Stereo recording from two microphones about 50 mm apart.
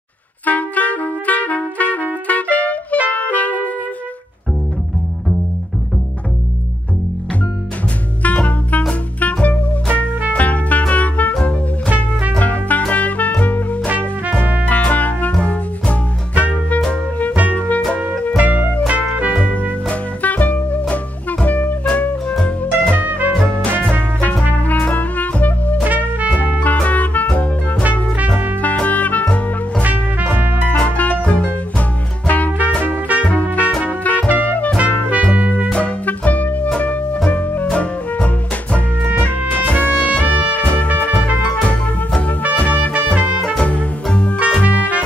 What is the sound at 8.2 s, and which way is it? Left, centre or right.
Music, left.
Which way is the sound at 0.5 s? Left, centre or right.
Left.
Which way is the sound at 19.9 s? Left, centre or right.
Left.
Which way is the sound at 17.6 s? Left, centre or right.
Left.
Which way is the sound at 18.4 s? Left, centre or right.
Right.